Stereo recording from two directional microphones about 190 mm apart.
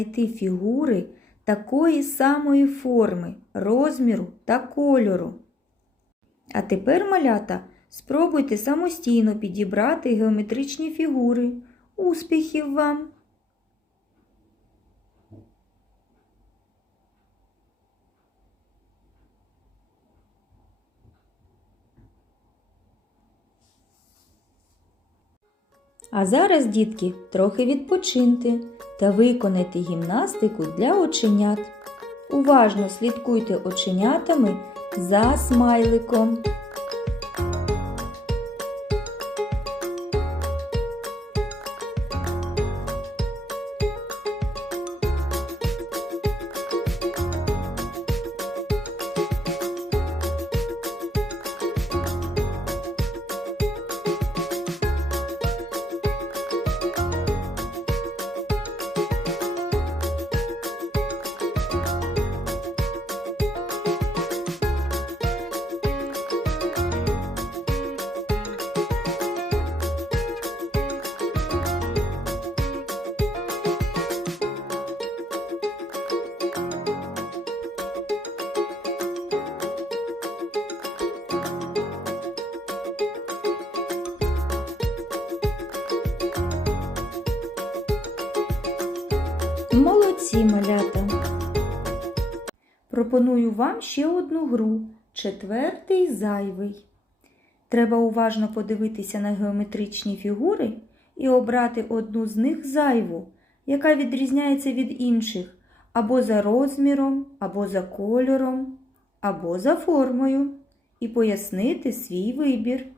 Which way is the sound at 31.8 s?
Centre (ahead or behind).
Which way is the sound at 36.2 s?
Centre (ahead or behind).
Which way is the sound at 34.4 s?
Centre (ahead or behind).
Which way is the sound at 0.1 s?
15° left (ahead or behind).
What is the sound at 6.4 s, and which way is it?
Speech, 20° left (ahead or behind).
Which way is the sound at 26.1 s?
25° left (ahead or behind).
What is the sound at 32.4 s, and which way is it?
Speech, 25° left (ahead or behind).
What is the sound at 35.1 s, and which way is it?
Speech, 25° left (ahead or behind).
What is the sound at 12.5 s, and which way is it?
Speech, 15° left (ahead or behind).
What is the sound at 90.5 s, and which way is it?
Music, centre (ahead or behind).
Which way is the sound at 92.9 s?
10° left (ahead or behind).